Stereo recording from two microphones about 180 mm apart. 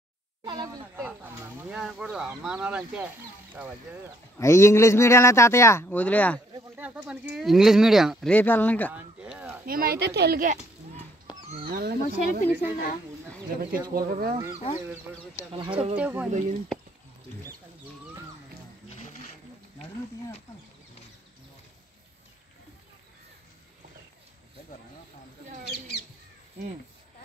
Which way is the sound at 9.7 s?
55° right (ahead or behind).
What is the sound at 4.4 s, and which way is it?
A man's voice, 15° left (ahead or behind).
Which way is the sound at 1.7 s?
5° right (ahead or behind).